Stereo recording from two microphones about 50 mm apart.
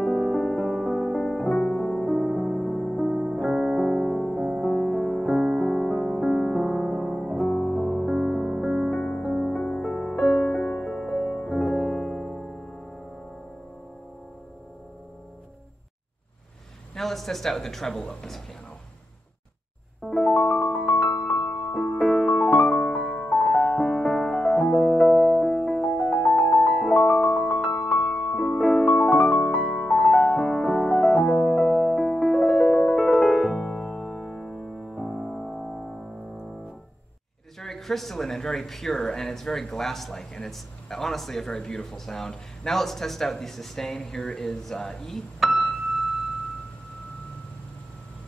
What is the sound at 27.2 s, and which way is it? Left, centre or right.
Music, left.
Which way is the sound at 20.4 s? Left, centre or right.
Left.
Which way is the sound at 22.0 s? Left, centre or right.
Centre.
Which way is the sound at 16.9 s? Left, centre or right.
Centre.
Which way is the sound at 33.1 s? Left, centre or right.
Centre.